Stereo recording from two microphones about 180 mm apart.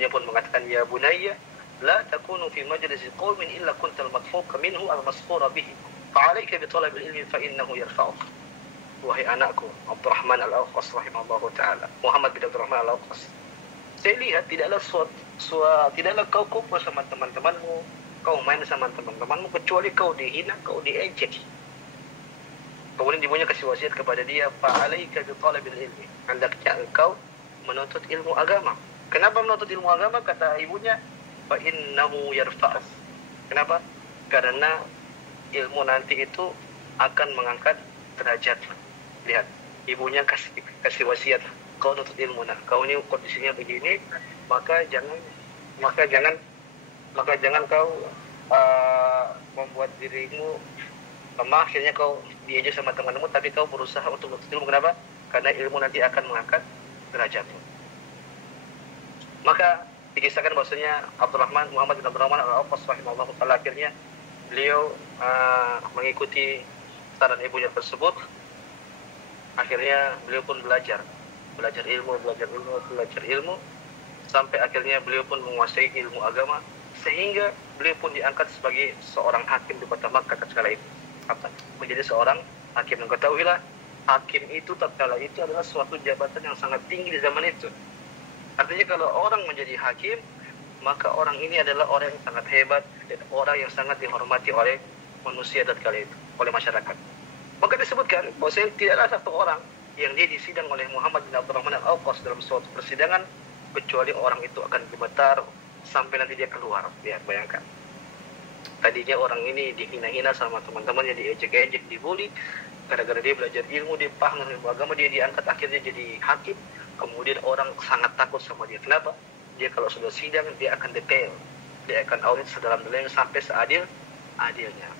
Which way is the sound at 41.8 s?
50° left (ahead or behind).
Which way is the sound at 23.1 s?
55° left (ahead or behind).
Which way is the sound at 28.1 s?
55° left (ahead or behind).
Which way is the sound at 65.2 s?
50° left (ahead or behind).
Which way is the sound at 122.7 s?
50° left (ahead or behind).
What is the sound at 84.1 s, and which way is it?
Speech, 55° left (ahead or behind).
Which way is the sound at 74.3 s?
50° left (ahead or behind).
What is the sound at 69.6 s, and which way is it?
Speech, 50° left (ahead or behind).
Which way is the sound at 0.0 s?
50° left (ahead or behind).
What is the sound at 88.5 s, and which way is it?
Speech, 55° left (ahead or behind).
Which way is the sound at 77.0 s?
50° left (ahead or behind).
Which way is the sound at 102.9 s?
50° left (ahead or behind).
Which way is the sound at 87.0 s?
50° left (ahead or behind).